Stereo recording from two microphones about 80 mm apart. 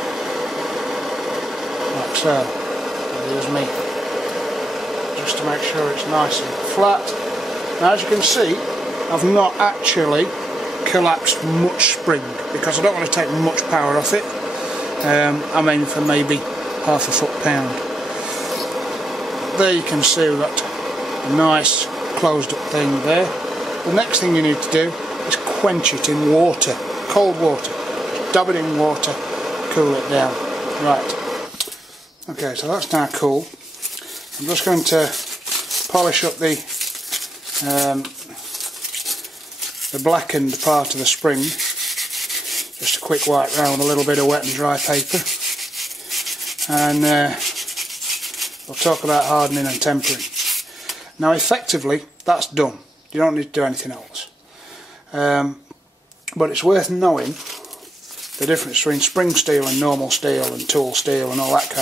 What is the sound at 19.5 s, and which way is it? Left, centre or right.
Speech, centre.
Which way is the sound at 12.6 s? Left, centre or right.
Centre.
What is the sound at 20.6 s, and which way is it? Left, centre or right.
Speech, centre.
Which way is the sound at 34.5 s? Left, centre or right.
Centre.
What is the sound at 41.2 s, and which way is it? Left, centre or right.
Rub, centre.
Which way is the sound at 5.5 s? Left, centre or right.
Centre.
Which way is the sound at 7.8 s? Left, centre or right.
Centre.